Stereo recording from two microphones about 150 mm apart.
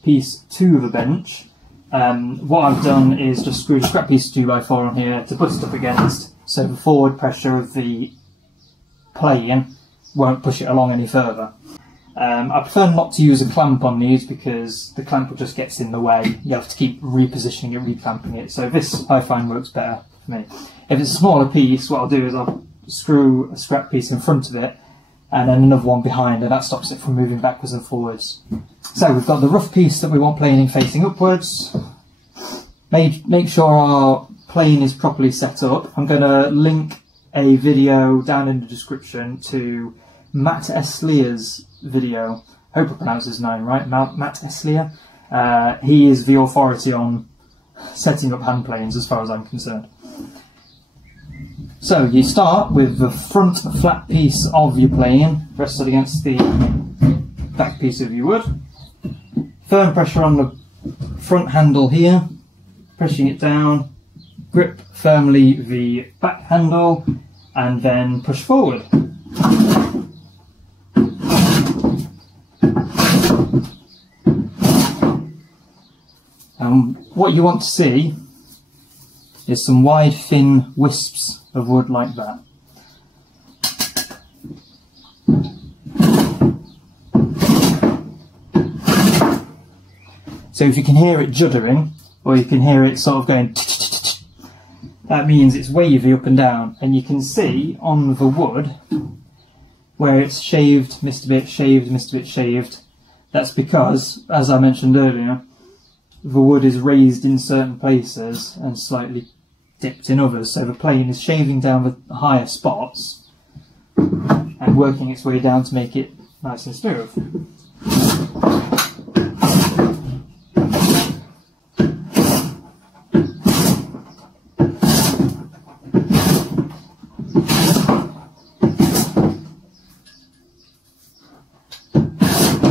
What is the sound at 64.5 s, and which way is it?
Speech, 50° left (ahead or behind).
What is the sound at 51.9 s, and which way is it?
Speech, 30° left (ahead or behind).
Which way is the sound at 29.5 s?
35° left (ahead or behind).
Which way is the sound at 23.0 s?
20° left (ahead or behind).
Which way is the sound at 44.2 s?
20° left (ahead or behind).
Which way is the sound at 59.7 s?
40° left (ahead or behind).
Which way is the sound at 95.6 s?
40° left (ahead or behind).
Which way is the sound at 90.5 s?
40° left (ahead or behind).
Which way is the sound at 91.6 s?
15° left (ahead or behind).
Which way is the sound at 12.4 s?
30° left (ahead or behind).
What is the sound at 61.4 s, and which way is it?
Speech, 50° left (ahead or behind).